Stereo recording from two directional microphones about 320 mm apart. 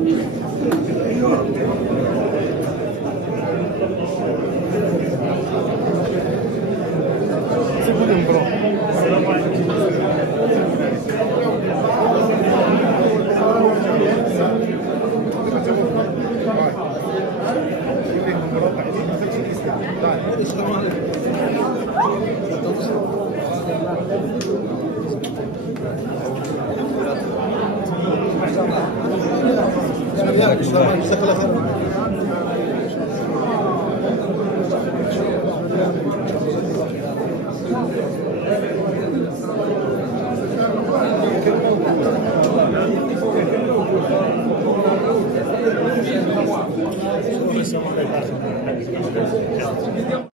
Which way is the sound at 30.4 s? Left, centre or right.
Left.